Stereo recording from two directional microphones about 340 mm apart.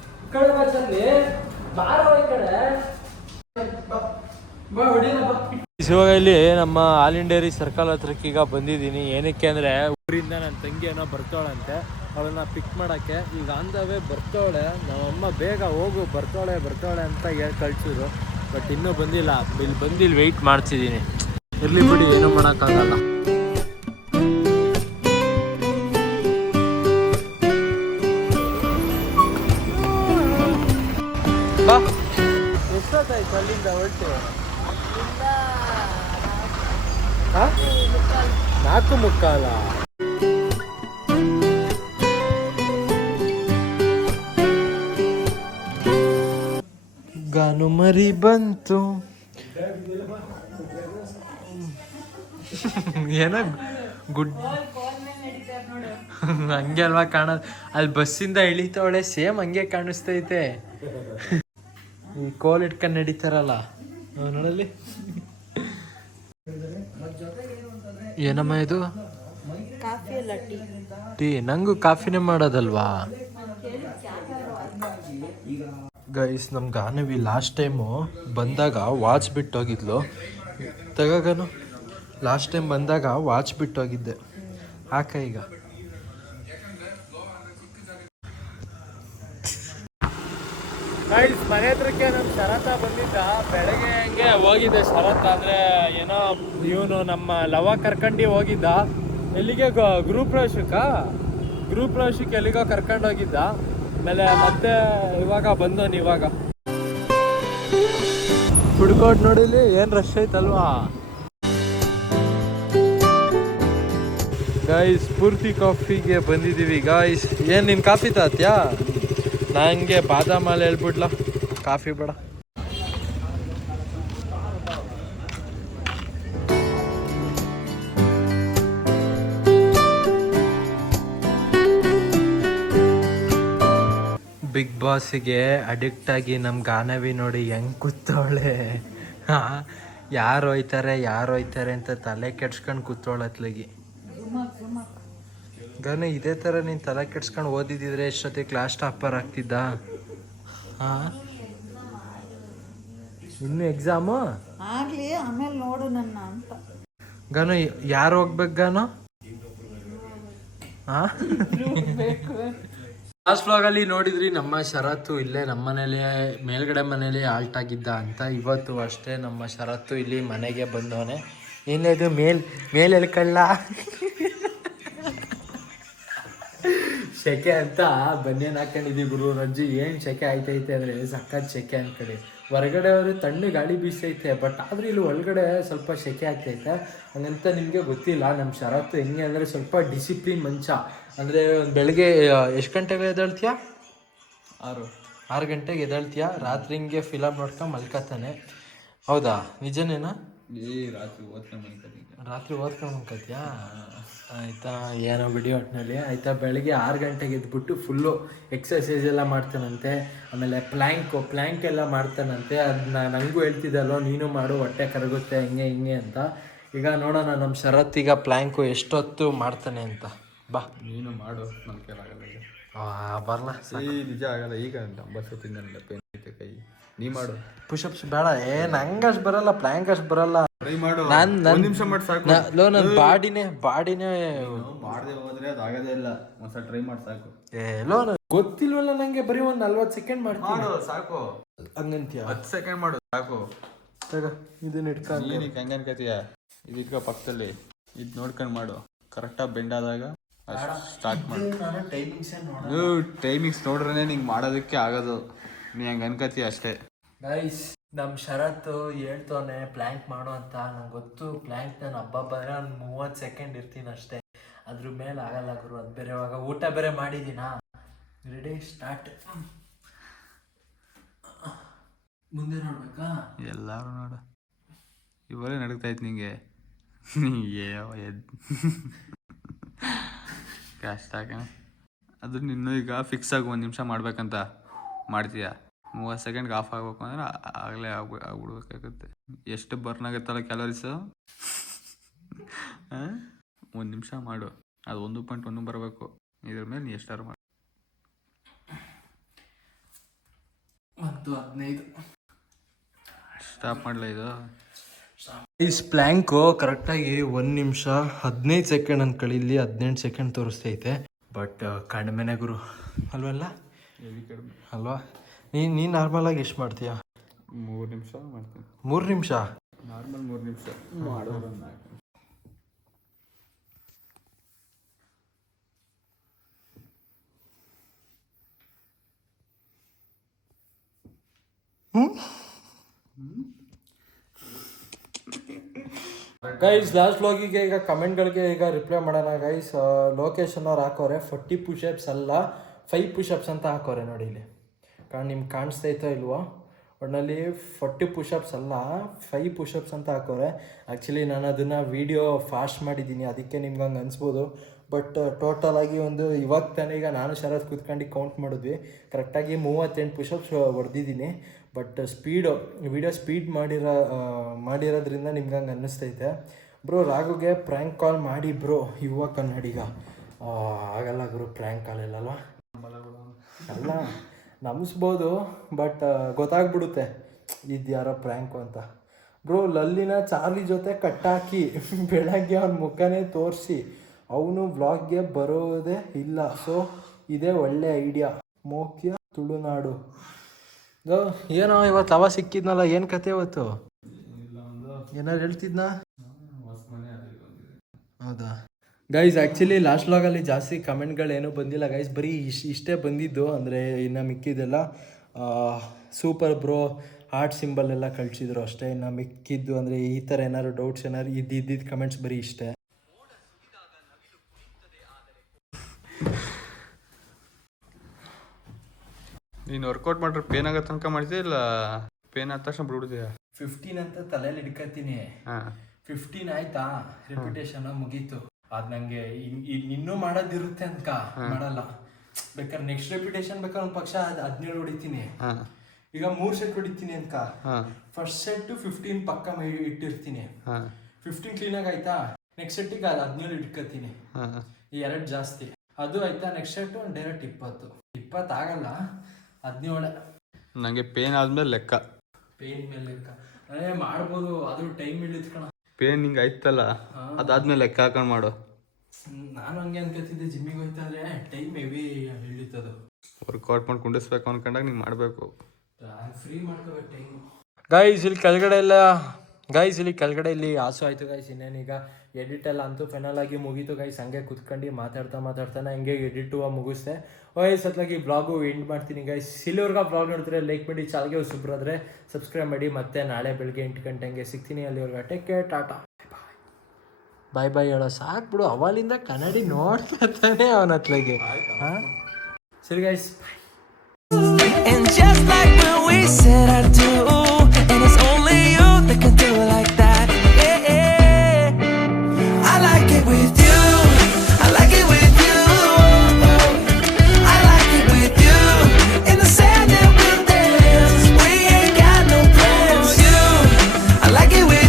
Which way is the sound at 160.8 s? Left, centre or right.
Centre.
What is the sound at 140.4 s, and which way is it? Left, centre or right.
Speech, centre.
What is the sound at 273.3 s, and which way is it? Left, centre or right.
Speech, centre.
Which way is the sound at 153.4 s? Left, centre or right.
Centre.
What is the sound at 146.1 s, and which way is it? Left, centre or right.
Speech, centre.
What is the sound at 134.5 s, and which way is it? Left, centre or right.
Speech, centre.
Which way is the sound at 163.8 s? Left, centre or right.
Centre.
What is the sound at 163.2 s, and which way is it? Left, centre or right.
Speech, centre.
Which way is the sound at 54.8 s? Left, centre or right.
Centre.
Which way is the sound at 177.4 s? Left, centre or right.
Centre.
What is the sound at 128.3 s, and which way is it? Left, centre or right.
Music, centre.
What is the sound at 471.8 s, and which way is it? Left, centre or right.
Speech, centre.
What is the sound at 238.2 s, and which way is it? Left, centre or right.
Speech, centre.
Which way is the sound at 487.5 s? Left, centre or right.
Centre.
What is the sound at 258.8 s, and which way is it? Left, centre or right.
Speech, centre.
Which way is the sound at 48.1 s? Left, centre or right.
Centre.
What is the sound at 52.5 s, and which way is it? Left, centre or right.
Speech, centre.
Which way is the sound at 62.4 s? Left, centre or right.
Centre.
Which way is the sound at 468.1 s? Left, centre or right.
Centre.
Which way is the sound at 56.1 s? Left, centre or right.
Centre.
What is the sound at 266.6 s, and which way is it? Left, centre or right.
Speech, centre.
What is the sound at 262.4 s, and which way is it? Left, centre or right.
Speech, centre.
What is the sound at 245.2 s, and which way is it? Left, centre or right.
A man's voice, centre.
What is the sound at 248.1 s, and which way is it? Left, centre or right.
Speech, centre.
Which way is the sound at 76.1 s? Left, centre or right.
Centre.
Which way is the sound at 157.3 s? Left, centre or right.
Centre.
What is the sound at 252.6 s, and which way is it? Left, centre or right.
Speech, centre.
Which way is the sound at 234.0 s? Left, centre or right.
Centre.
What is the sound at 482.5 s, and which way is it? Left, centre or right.
Speech, centre.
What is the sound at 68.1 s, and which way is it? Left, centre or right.
Speech, centre.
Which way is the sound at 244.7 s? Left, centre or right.
Centre.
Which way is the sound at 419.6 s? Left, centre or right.
Centre.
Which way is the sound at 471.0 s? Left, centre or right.
Left.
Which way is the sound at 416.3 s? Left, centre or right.
Centre.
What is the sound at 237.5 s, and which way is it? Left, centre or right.
Speech, centre.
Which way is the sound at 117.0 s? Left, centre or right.
Centre.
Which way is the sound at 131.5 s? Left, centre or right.
Centre.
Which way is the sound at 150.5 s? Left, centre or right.
Centre.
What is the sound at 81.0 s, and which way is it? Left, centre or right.
Speech, centre.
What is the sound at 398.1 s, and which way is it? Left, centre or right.
Speech, centre.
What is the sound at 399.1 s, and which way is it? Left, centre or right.
A man's voice, centre.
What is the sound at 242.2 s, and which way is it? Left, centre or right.
Speech, centre.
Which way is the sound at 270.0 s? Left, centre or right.
Centre.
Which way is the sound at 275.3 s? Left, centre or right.
Centre.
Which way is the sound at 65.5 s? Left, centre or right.
Centre.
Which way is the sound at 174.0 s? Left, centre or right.
Centre.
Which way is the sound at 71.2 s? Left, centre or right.
Centre.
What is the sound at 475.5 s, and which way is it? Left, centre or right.
Speech, centre.